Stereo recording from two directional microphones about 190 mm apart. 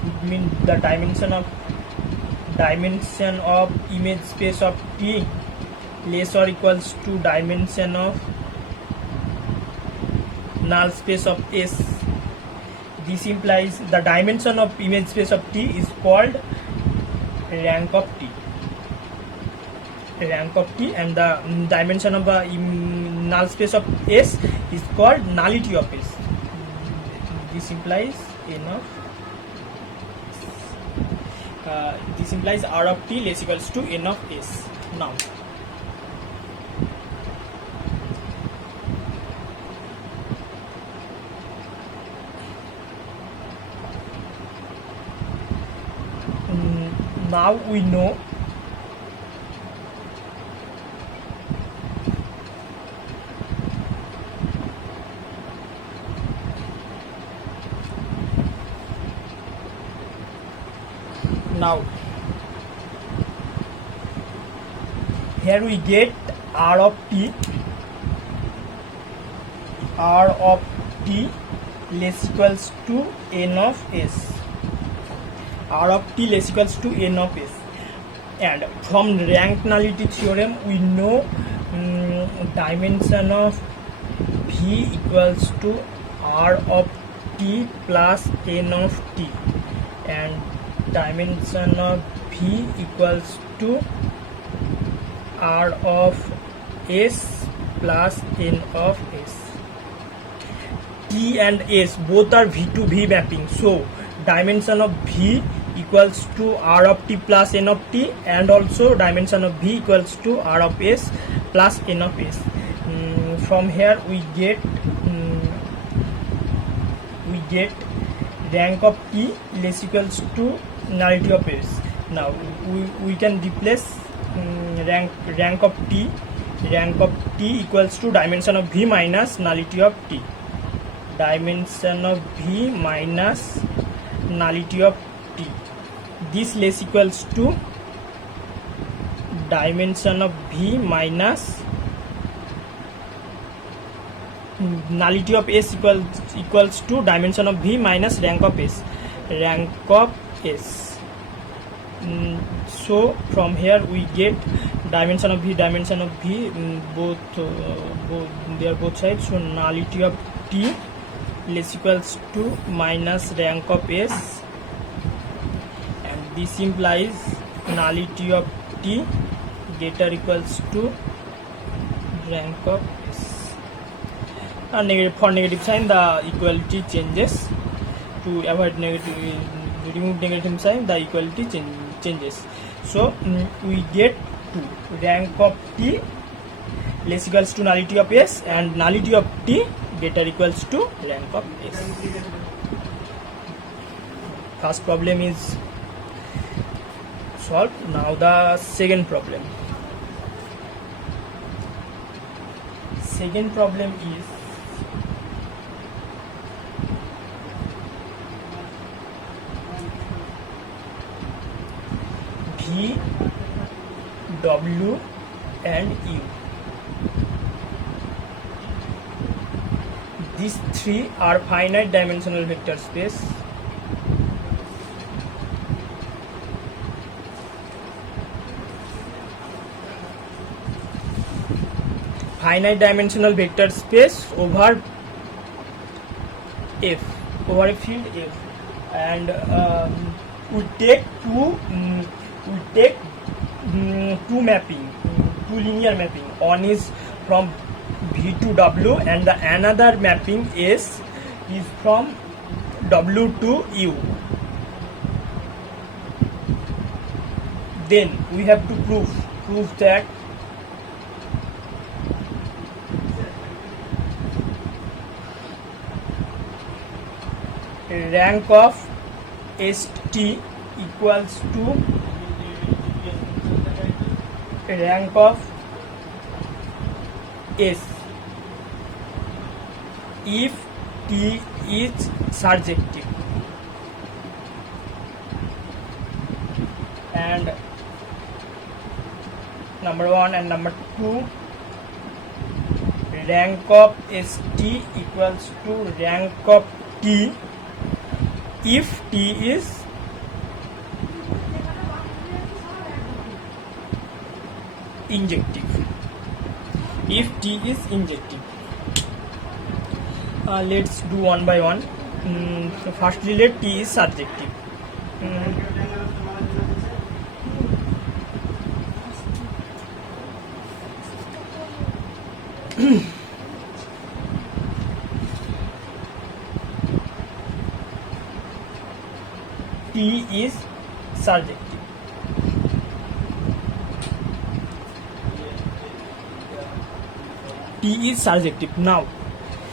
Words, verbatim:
it means the dimension of dimension of image space of T less or equals to dimension of null space of S. This implies the dimension of image space of T is called rank of T. Rank of T, and the dimension of the null space of S is called nullity of S. This implies N of uh, this implies R of T less equals to N of S. Now, now we know now here we get R of T R of T less equals to N of S. R of T less equals to N of S, and from rank nullity theorem we know um, dimension of V equals to R of T plus N of T, and dimension of V equals to R of S plus N of S. T and S both are V to V mapping, so dimension of V equals to R of T plus N of T, and also dimension of V equals to R of S plus N of S. Um, from here we get um, we get rank of T less equals to nullity of S. Now we, we can replace um, rank rank of T rank of T equals to dimension of V minus nullity of T. Dimension of V minus nullity of T. This less equals to dimension of V minus nullity of S equals equals to dimension of V minus rank of S. Rank of S. Mm, so from here we get dimension of V, dimension of V, um, both, uh, both they are both sides. So nullity of T less equals to minus rank of S, and this implies nullity of T greater equals to rank of S. And negative, for negative sign the equality changes. To avoid negative, remove negative sign, the equality change, changes. So um, we get to rank of T less equals to nullity of S and nullity of T greater equals to rank of S. First problem is solved. Now the second problem. Second problem is V, W and U. These three are finite dimensional vector space. Finite dimensional vector space over F, over a field F, and um, we take two um, we take um, two mapping, two linear mapping. One is from V to W, and the another mapping S is from W to U. Then we have to prove prove that rank of S T equals to rank of S if T is surjective, and number one and number two, rank of S T equals to rank of T if T is injective. If T is injective. Uh, let's do one by one. Um, so firstly, let T is surjective. Um, T is surjective. T is surjective. Now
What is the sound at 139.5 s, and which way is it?
Speech, 35° right (ahead or behind).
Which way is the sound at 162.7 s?
35° right (ahead or behind).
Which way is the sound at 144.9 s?
35° right (ahead or behind).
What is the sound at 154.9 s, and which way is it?
Speech, 35° right (ahead or behind).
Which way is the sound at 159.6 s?
35° right (ahead or behind).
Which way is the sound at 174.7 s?
30° right (ahead or behind).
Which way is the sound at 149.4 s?
35° right (ahead or behind).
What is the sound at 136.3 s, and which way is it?
Speech, 35° right (ahead or behind).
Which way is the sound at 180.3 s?
30° right (ahead or behind).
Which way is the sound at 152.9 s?
40° right (ahead or behind).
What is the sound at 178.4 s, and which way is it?
Speech, 30° right (ahead or behind).